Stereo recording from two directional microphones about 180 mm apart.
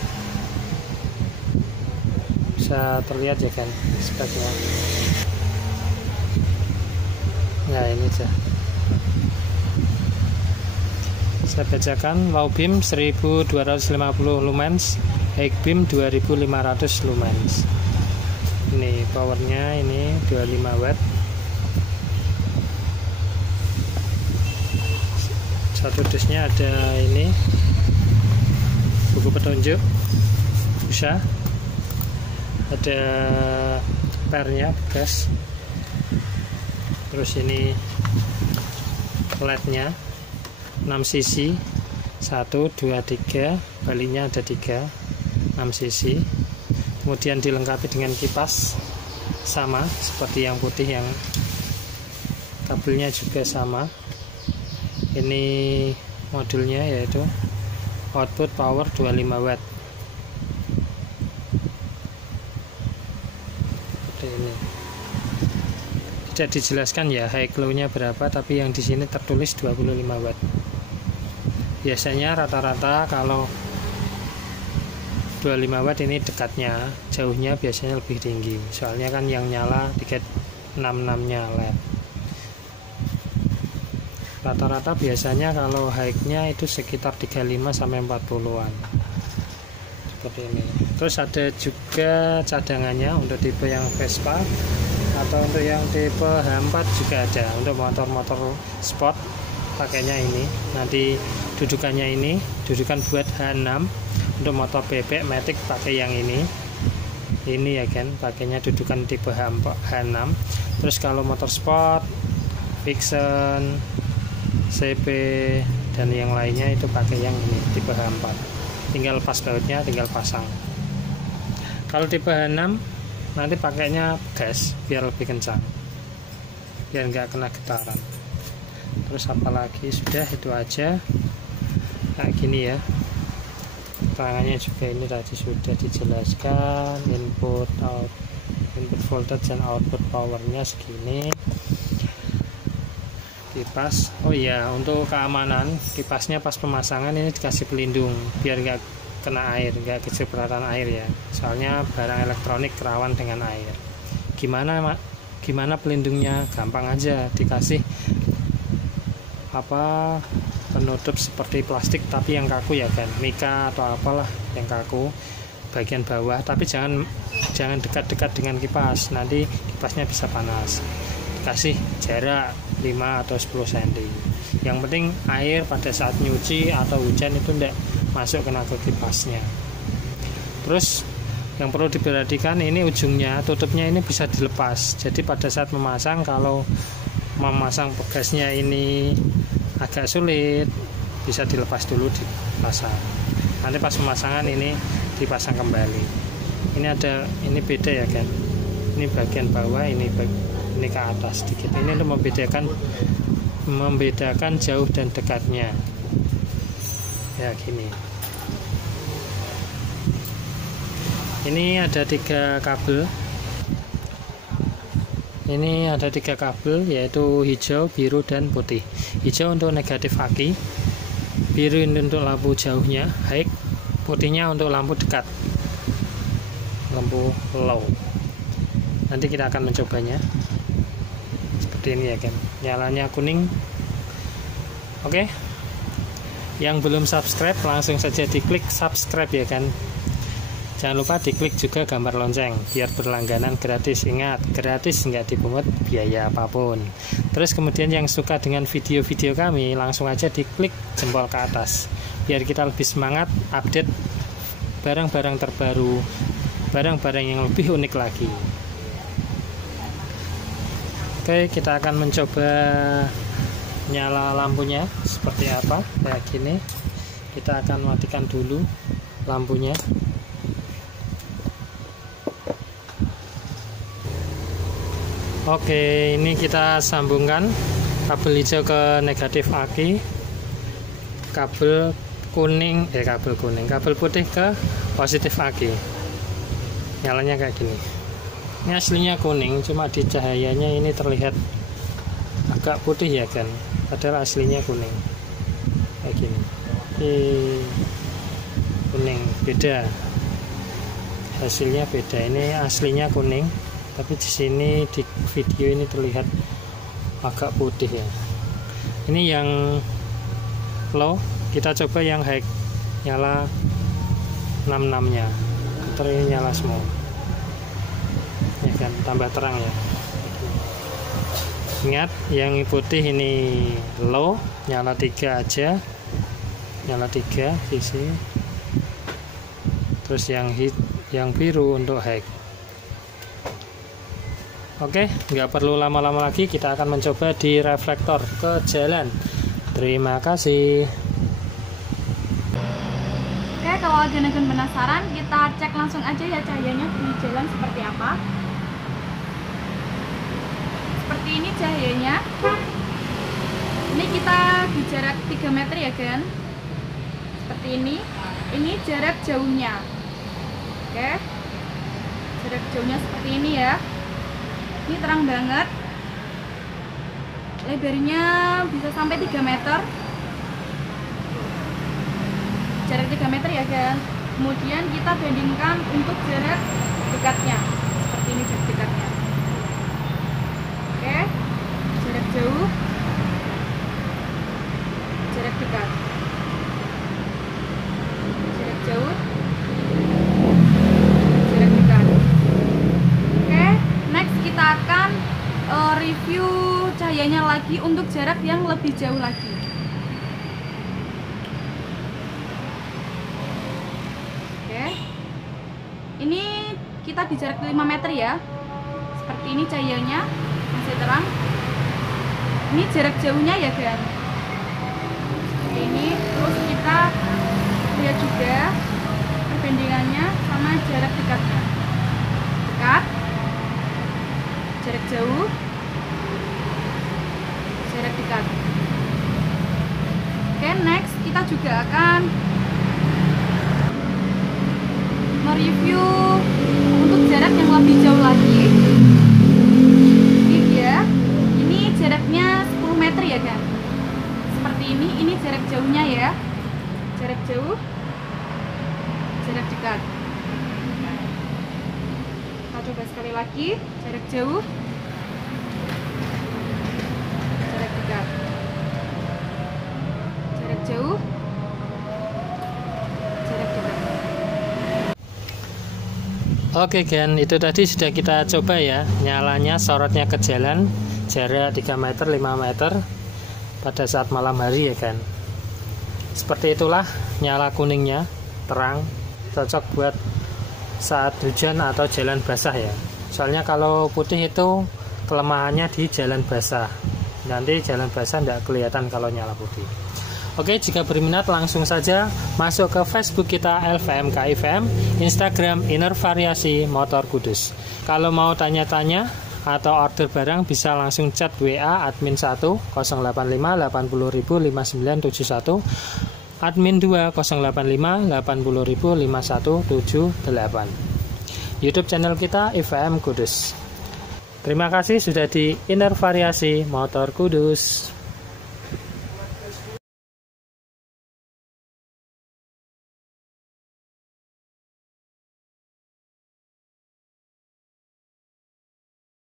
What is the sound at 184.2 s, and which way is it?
Speech, 55° left (ahead or behind).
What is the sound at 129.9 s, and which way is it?
Speech, 65° left (ahead or behind).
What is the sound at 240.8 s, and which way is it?
Speech, 40° left (ahead or behind).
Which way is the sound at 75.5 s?
55° left (ahead or behind).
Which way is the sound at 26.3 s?
55° left (ahead or behind).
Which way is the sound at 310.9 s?
55° left (ahead or behind).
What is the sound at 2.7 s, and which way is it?
Speech, 25° left (ahead or behind).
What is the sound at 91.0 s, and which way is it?
Speech, 70° left (ahead or behind).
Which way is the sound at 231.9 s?
60° left (ahead or behind).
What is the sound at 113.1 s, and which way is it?
Speech, 50° left (ahead or behind).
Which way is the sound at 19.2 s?
50° left (ahead or behind).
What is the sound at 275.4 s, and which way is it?
Speech, 45° left (ahead or behind).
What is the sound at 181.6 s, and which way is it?
Speech, 60° left (ahead or behind).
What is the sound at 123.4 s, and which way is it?
Speech, 50° left (ahead or behind).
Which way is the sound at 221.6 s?
60° left (ahead or behind).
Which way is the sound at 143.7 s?
65° left (ahead or behind).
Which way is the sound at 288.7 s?
45° left (ahead or behind).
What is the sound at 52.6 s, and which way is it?
Speech, 50° left (ahead or behind).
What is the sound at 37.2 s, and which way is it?
Speech, 50° left (ahead or behind).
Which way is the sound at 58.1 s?
55° left (ahead or behind).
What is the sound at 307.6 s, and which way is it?
Speech, 20° left (ahead or behind).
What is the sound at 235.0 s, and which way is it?
Speech, 45° left (ahead or behind).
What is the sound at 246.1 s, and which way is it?
Speech, 50° left (ahead or behind).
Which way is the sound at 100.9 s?
50° left (ahead or behind).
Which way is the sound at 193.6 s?
60° left (ahead or behind).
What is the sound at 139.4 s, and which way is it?
Speech, 40° left (ahead or behind).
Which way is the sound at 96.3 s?
60° left (ahead or behind).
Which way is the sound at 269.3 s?
25° left (ahead or behind).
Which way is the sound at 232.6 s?
45° left (ahead or behind).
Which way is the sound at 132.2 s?
65° left (ahead or behind).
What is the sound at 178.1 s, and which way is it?
Speech, 50° left (ahead or behind).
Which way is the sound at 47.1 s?
50° left (ahead or behind).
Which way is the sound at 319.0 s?
35° left (ahead or behind).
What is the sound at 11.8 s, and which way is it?
Speech, 45° left (ahead or behind).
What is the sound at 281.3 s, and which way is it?
Speech, 65° left (ahead or behind).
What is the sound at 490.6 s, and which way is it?
Speech, 30° left (ahead or behind).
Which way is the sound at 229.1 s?
65° left (ahead or behind).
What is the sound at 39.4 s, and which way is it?
Speech, 55° left (ahead or behind).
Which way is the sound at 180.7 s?
50° left (ahead or behind).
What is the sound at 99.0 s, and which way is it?
Speech, 55° left (ahead or behind).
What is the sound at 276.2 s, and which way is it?
Speech, 60° left (ahead or behind).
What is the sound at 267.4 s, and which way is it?
Speech, 45° left (ahead or behind).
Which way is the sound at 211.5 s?
50° left (ahead or behind).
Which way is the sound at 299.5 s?
50° left (ahead or behind).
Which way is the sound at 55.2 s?
55° left (ahead or behind).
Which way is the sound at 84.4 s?
60° left (ahead or behind).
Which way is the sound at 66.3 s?
60° left (ahead or behind).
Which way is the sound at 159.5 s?
60° left (ahead or behind).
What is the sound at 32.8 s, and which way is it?
Speech, 45° left (ahead or behind).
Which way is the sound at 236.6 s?
50° left (ahead or behind).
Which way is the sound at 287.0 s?
65° left (ahead or behind).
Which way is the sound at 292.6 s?
30° left (ahead or behind).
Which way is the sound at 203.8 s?
50° left (ahead or behind).